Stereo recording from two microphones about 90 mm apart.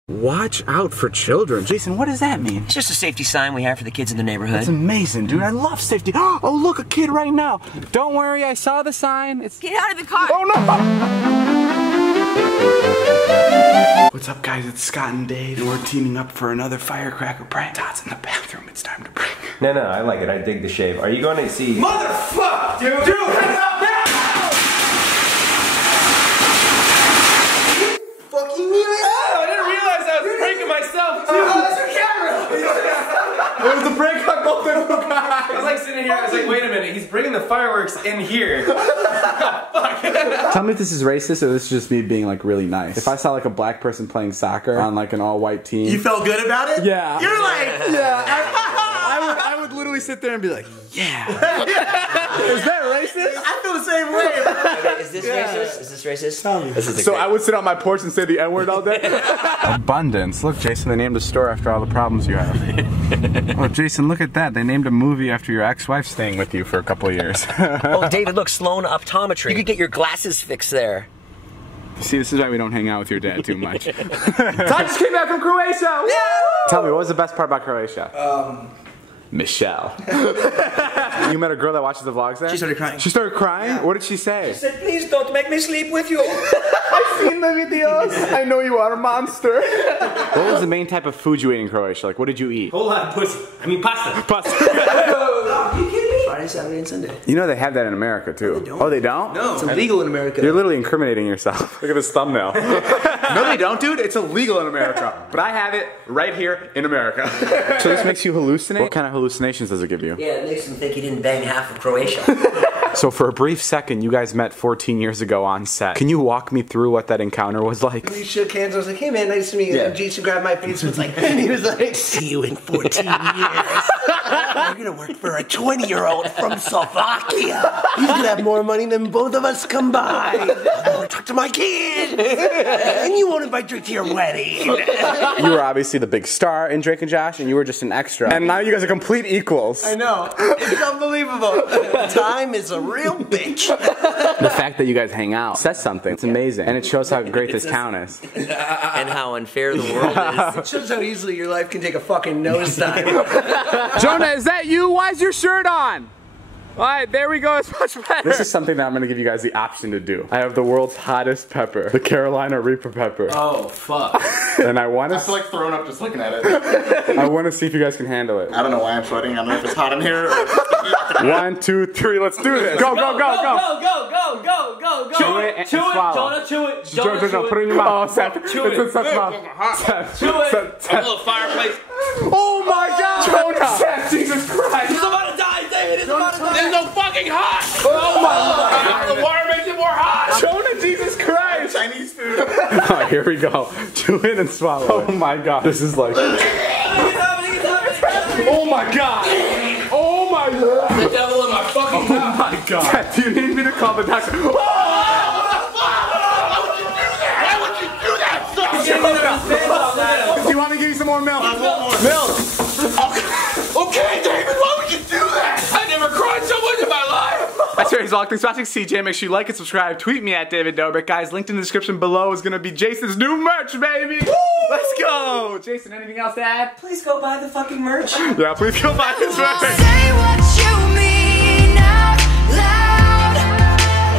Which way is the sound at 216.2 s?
5° right (ahead or behind).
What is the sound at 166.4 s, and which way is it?
Speech, 10° right (ahead or behind).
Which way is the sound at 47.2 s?
Centre (ahead or behind).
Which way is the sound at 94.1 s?
85° right.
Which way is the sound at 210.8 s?
40° left (ahead or behind).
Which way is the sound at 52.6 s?
65° right (ahead or behind).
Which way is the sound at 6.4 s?
10° right (ahead or behind).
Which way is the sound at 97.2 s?
25° left (ahead or behind).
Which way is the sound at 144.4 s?
25° right (ahead or behind).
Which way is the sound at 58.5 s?
50° right (ahead or behind).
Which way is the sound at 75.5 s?
20° left (ahead or behind).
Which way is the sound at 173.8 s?
25° left (ahead or behind).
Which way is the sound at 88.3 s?
20° left (ahead or behind).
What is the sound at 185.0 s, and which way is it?
Music, 70° right (ahead or behind).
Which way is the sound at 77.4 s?
35° right (ahead or behind).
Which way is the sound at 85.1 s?
Centre (ahead or behind).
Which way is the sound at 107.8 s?
55° right (ahead or behind).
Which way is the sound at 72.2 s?
60° left (ahead or behind).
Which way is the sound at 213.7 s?
Centre (ahead or behind).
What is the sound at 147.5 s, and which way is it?
Speech, 30° right (ahead or behind).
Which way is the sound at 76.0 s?
Centre (ahead or behind).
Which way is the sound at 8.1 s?
70° right (ahead or behind).